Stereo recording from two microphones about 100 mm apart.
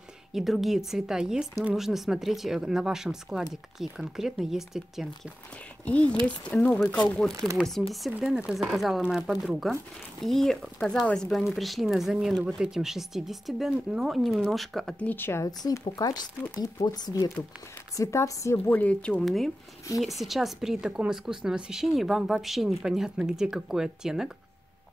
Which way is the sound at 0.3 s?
Centre (ahead or behind).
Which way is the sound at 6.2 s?
10° left (ahead or behind).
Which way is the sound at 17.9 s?
30° left (ahead or behind).